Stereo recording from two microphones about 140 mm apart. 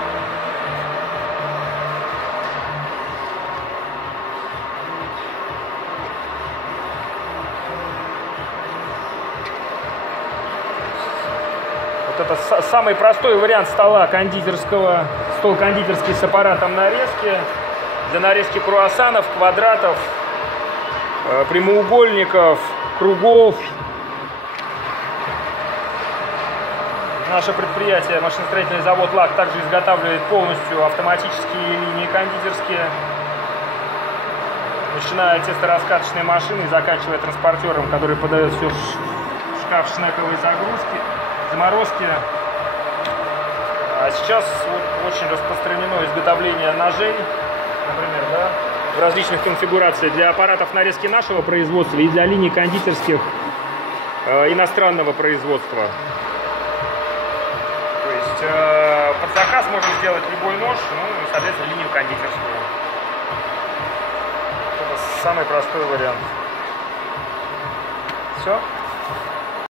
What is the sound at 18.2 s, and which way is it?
A man's voice, 25° right (ahead or behind).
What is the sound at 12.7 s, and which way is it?
A man's voice, 30° right (ahead or behind).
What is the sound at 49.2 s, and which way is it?
Speech, 60° right (ahead or behind).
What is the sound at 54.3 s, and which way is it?
Speech, 65° right (ahead or behind).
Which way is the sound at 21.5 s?
45° right (ahead or behind).